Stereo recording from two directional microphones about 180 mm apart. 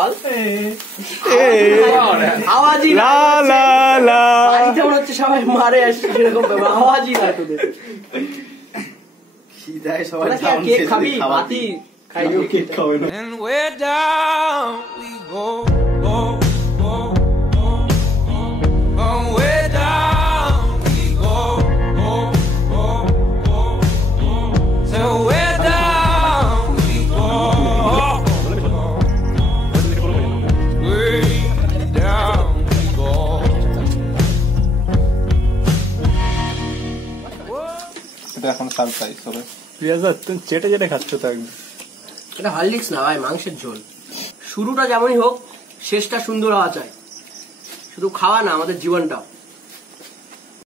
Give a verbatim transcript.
আওয়াজই লা লা লা বাড়িতে মনে হচ্ছে সবাই মারে আসছে এরকম ব্যাপার আওয়াজই না তোদের কি দেয় সবাই কেক খাবি বাতি খাইও কেক খাবে না and we're down we go go go go on way down we go go go go go so we're down we go এখন সারপ্রাইজ হবে পিয়াজ তুমি চেটে চেটে খাচ্ছ তো একদম এটা হরলিক্স না ভাই মাংসের ঝোল শুরুটা যেমনই হোক শেষটা সুন্দর হওয়া চাই শুধু খাওয়া না আমাদের জীবনটা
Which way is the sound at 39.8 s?
25° right (ahead or behind).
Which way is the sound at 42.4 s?
10° right (ahead or behind).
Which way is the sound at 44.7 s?
10° right (ahead or behind).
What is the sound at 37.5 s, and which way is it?
Music, centre (ahead or behind).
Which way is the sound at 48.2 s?
10° right (ahead or behind).